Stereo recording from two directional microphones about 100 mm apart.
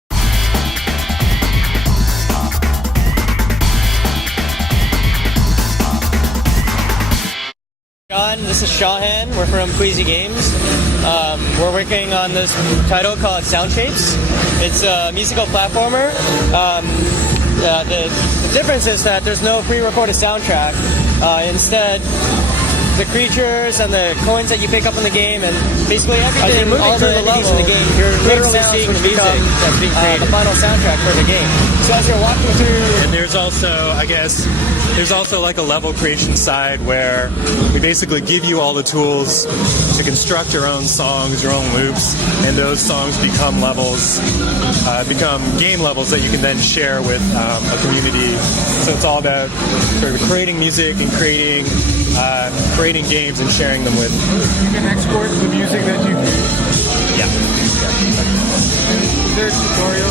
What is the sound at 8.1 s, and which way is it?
Speech, 25° left (ahead or behind).